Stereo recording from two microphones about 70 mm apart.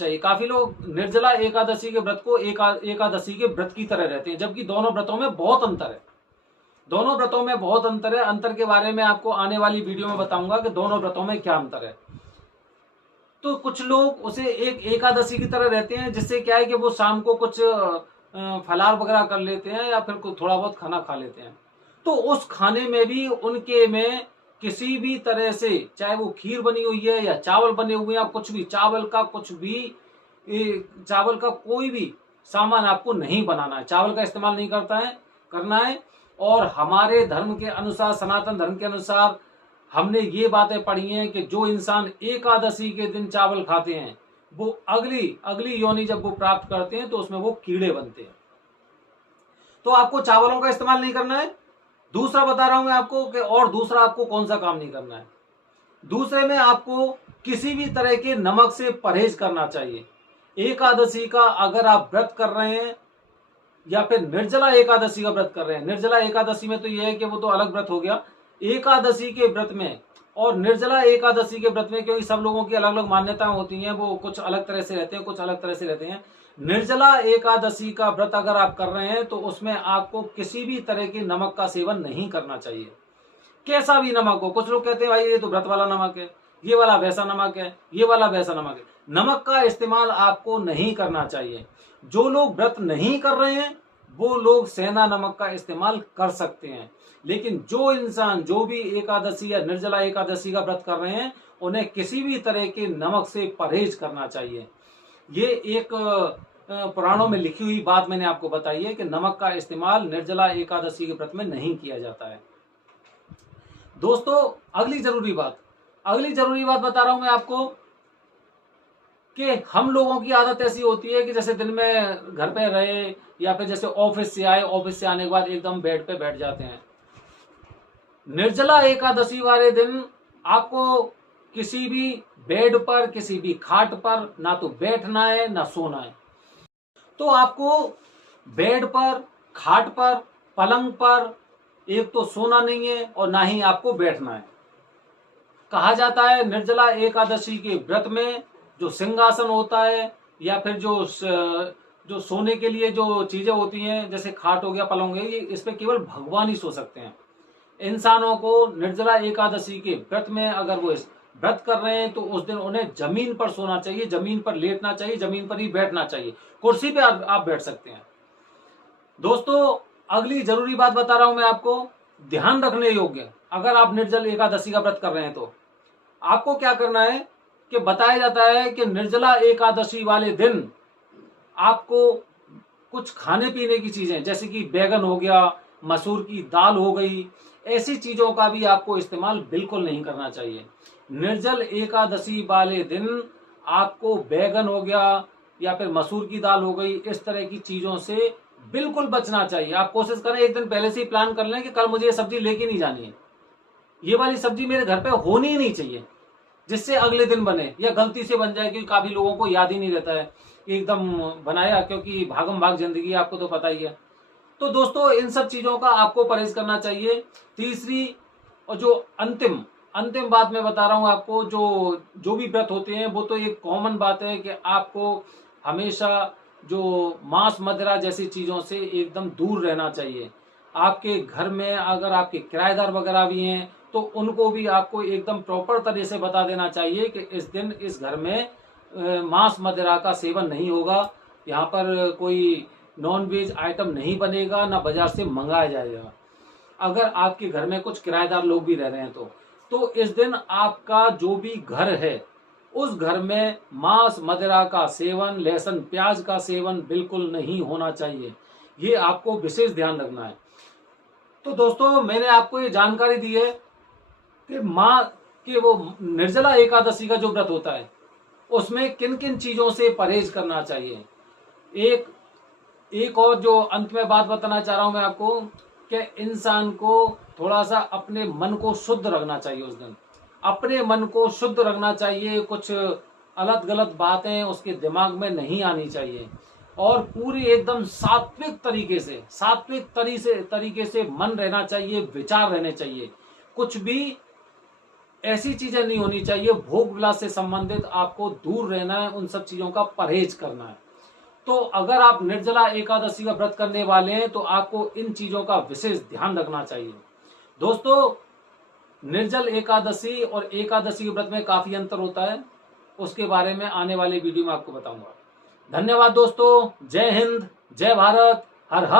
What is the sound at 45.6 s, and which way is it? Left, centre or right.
A man's voice, right.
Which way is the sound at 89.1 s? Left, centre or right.
Right.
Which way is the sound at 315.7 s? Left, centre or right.
Right.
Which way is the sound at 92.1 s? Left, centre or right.
Right.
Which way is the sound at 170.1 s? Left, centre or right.
Right.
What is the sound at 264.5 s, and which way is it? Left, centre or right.
A man's voice, right.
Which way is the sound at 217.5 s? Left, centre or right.
Right.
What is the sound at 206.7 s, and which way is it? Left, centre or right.
Speech, right.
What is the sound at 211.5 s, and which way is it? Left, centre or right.
Speech, right.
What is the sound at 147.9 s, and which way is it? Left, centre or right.
A man's voice, right.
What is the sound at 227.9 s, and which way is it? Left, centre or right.
Speech, right.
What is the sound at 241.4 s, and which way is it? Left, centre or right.
Speech, right.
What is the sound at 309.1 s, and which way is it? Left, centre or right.
A man's voice, right.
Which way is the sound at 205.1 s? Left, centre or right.
Right.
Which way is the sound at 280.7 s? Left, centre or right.
Right.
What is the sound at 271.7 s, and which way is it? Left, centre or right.
Speech, right.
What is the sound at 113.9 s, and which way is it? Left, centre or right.
A man's voice, right.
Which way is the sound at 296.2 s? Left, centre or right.
Right.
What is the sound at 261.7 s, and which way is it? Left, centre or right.
A man's voice, right.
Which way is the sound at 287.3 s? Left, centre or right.
Right.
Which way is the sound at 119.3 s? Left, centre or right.
Right.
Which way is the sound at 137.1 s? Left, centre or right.
Right.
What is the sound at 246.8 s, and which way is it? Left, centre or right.
Speech, right.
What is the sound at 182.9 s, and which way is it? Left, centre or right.
Speech, right.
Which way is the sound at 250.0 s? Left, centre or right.
Right.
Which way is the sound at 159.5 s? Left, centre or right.
Right.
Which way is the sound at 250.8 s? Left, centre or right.
Right.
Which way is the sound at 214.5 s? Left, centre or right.
Right.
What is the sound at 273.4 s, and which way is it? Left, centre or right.
A man's voice, right.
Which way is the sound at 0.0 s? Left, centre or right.
Right.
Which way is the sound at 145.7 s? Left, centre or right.
Centre.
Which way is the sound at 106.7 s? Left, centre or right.
Right.